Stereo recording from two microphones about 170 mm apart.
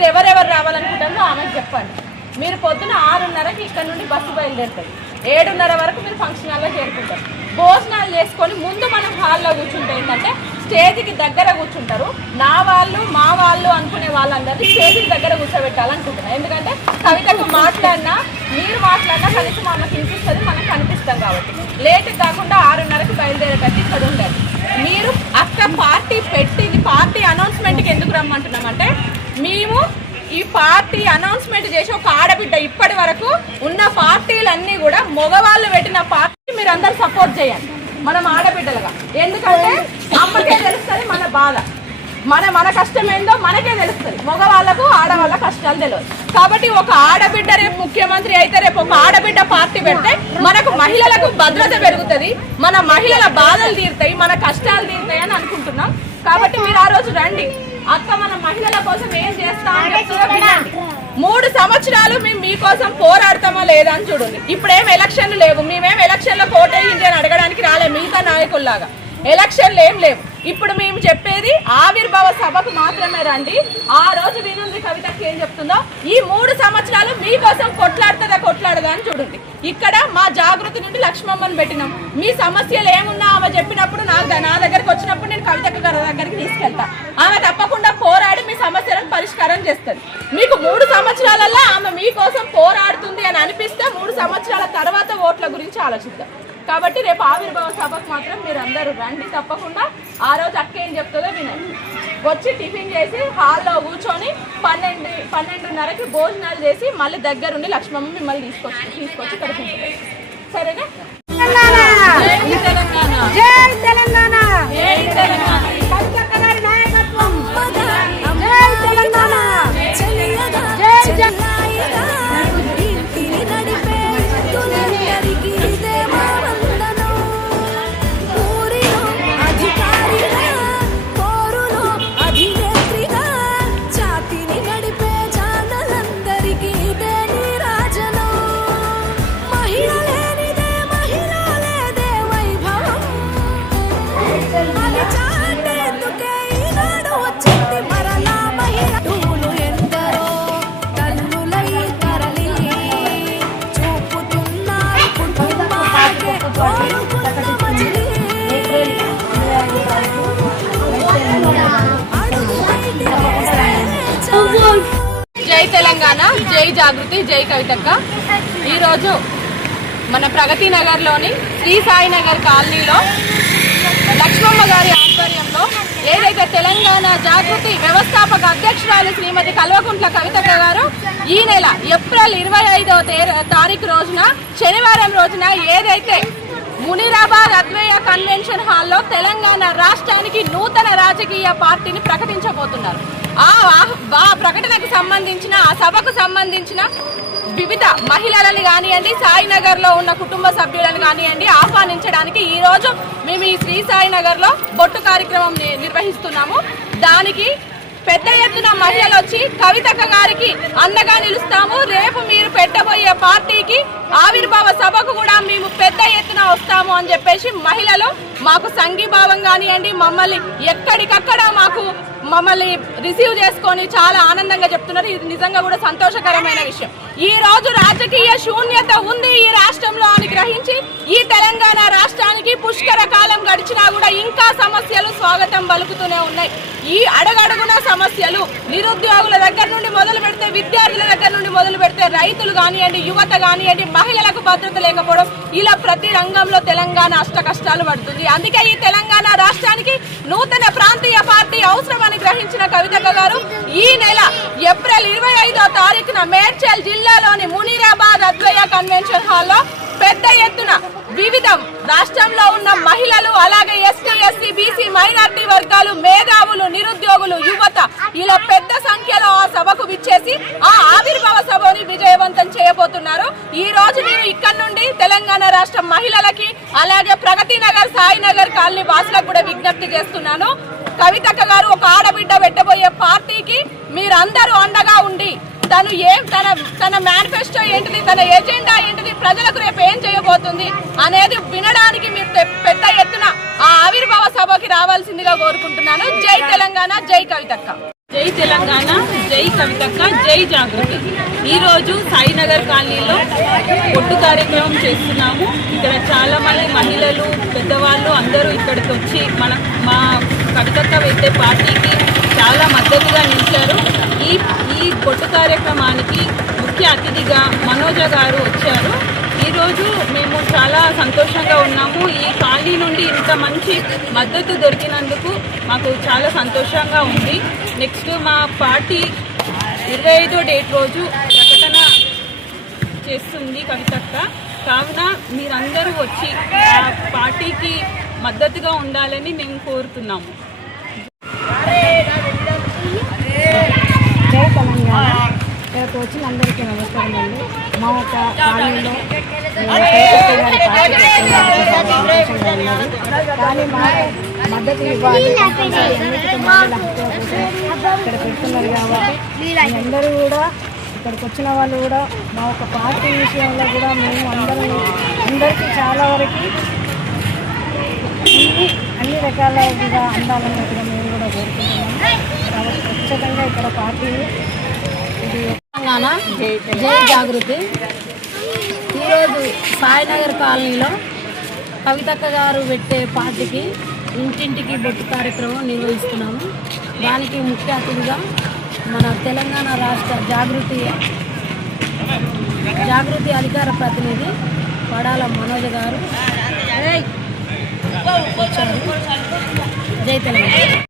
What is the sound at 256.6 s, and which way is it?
Speech, 25° left (ahead or behind).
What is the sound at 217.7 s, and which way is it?
A woman's voice, 35° left (ahead or behind).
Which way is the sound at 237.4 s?
35° left (ahead or behind).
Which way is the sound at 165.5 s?
25° left (ahead or behind).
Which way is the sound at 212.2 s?
30° left (ahead or behind).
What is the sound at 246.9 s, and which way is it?
Speech, 25° left (ahead or behind).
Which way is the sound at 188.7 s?
25° left (ahead or behind).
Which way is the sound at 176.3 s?
30° left (ahead or behind).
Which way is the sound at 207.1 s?
30° left (ahead or behind).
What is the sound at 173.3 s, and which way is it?
Vehicle, 90° left.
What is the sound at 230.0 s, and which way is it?
Speech, 25° left (ahead or behind).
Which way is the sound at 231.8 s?
30° left (ahead or behind).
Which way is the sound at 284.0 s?
30° left (ahead or behind).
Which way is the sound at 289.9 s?
Centre (ahead or behind).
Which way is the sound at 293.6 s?
5° left (ahead or behind).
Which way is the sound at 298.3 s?
35° left (ahead or behind).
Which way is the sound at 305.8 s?
35° left (ahead or behind).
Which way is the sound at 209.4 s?
30° left (ahead or behind).